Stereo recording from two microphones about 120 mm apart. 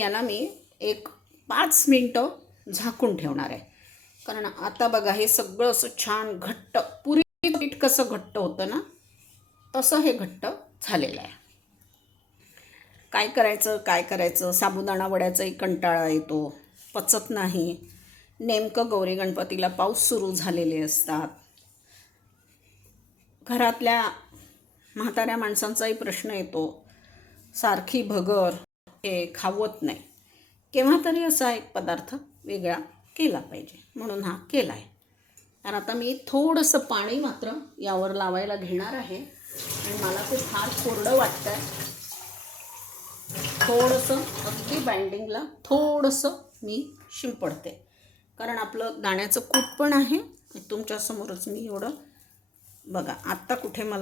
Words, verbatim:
याला मी एक पाच मिनटं झाकून ठेवणार आहे. कारण आता बघा हे सगळं असं छान घट्ट, पुरी पीठ कसं घट्ट होतं ना तसं हे घट्ट झालेलं आहे. काय करायचं काय करायचं साबुदाणा वड्याचाही कंटाळा येतो, पचत नाही. नेमकं गौरी गणपतीला पाऊस सुरू झालेले असतात. घरातल्या म्हाताऱ्या माणसांचाही प्रश्न येतो, सारखी भगर हे खावत नाही. केव्हा तरी असा एक पदार्थ वेगळा केला पाहिजे म्हणून हा केला आहे. तर आता मी थोडंसं पाणी मात्र यावर लावायला घेणार आहे. आणि मला ते फार कोरडं वाटतं आहे. थोडंसं अगदी बाइंडिंगला थोडंसं मी शिंपडते. कारण आपलं दाण्याचं कूट पण आहे. तुमच्यासमोरच मी एवढं बघा. आत्ता कुठे मला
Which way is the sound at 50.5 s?
15° left (ahead or behind).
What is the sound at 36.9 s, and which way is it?
A woman's voice, 50° right (ahead or behind).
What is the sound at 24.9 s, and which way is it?
A woman's voice, 15° left (ahead or behind).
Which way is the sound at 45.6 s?
35° right (ahead or behind).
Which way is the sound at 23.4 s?
15° left (ahead or behind).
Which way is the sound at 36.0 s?
25° left (ahead or behind).